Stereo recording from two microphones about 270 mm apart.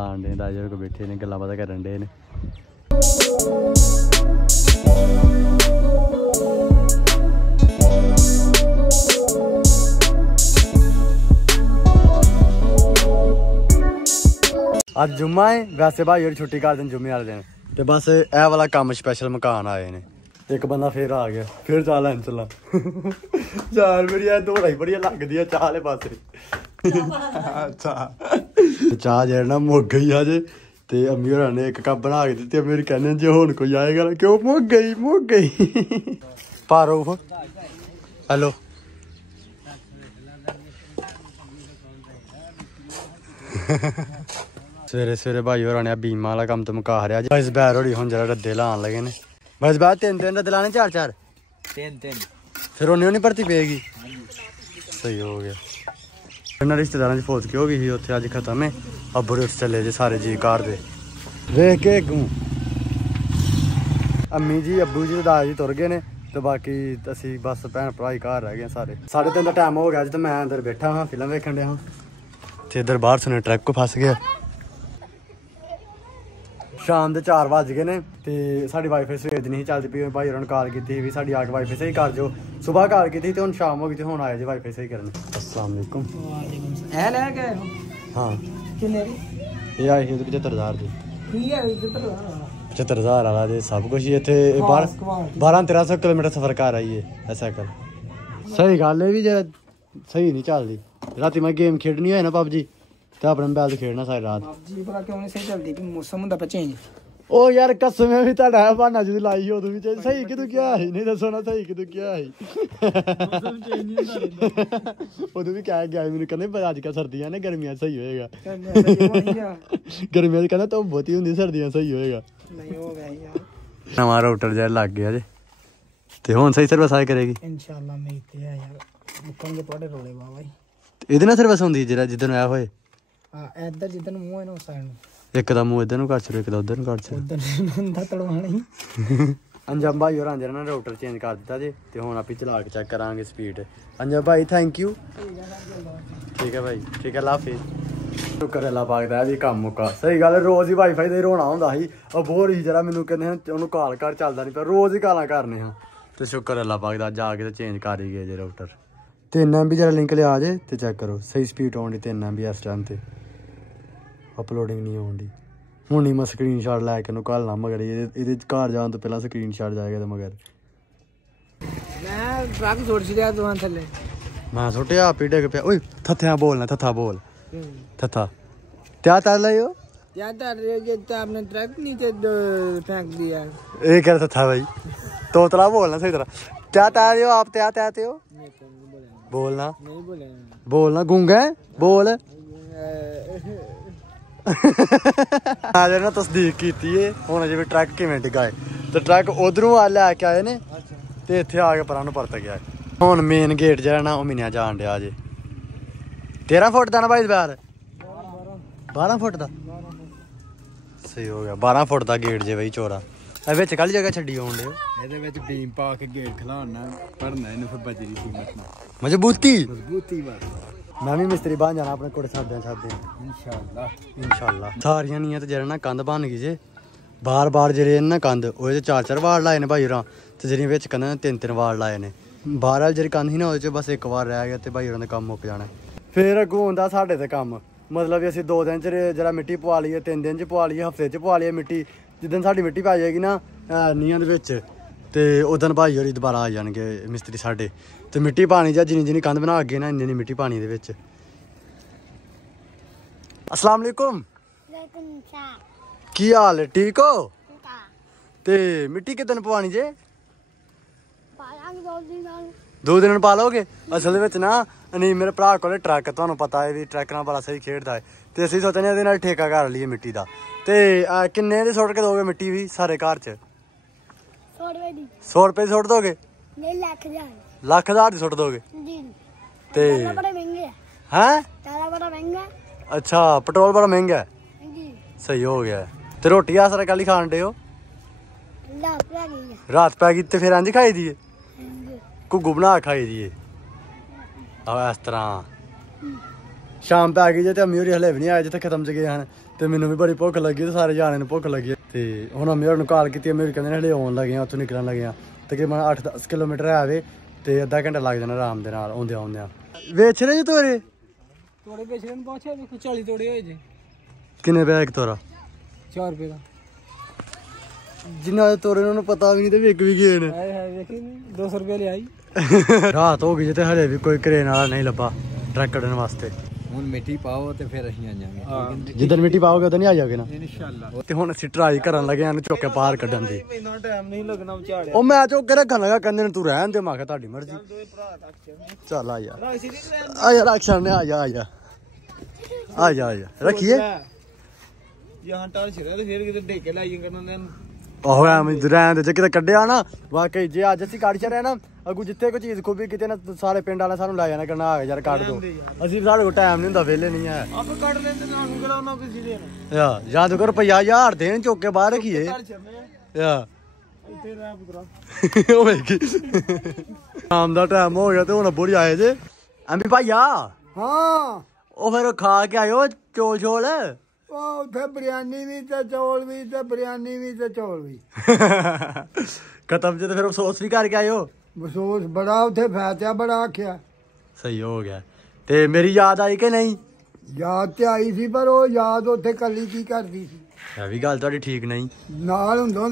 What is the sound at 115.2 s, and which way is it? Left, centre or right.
Speech, centre.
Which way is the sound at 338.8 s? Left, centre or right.
Centre.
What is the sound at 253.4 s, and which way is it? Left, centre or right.
Speech, centre.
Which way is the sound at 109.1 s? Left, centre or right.
Centre.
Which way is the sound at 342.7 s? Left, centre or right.
Centre.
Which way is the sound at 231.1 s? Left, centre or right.
Centre.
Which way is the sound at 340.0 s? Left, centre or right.
Centre.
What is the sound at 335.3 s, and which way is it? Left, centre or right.
Speech, right.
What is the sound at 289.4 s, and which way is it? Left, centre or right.
Speech, centre.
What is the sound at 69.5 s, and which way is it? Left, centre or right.
Speech, centre.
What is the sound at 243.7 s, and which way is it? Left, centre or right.
Speech, centre.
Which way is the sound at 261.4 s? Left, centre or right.
Centre.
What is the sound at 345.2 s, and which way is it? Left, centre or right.
Speech, right.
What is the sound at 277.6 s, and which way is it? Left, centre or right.
Speech, centre.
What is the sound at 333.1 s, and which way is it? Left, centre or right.
Speech, right.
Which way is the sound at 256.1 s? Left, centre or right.
Centre.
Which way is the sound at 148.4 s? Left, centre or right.
Centre.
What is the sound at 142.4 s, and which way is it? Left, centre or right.
Speech, left.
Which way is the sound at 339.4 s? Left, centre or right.
Right.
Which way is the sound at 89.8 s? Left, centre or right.
Centre.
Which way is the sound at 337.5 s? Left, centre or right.
Right.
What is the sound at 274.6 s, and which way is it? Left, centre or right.
A man's voice, centre.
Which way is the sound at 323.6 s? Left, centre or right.
Centre.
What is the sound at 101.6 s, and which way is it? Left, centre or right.
Speech, centre.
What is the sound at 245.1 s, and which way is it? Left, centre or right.
Speech, centre.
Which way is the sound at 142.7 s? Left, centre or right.
Centre.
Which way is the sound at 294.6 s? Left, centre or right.
Centre.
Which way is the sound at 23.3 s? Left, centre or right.
Centre.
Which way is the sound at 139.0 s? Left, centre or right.
Centre.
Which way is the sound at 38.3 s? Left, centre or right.
Centre.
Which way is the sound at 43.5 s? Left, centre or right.
Centre.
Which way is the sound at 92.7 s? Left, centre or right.
Centre.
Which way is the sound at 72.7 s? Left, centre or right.
Centre.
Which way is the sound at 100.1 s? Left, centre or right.
Centre.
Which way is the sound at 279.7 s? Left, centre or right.
Centre.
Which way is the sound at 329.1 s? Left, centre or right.
Centre.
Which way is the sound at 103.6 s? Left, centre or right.
Centre.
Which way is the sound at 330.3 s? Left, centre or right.
Centre.